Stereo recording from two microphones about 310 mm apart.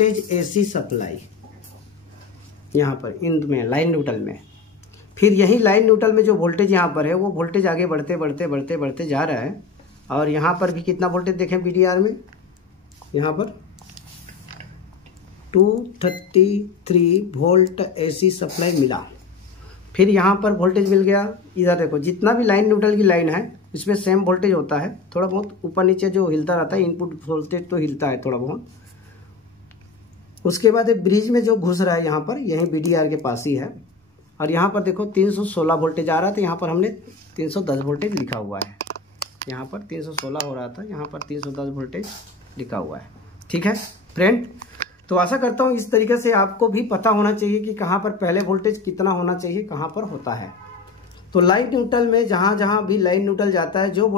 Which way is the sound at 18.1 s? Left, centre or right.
Centre.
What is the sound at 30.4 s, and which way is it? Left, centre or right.
Speech, centre.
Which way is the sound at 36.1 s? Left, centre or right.
Centre.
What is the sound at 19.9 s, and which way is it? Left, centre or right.
Speech, centre.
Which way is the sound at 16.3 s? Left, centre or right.
Centre.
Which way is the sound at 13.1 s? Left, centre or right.
Centre.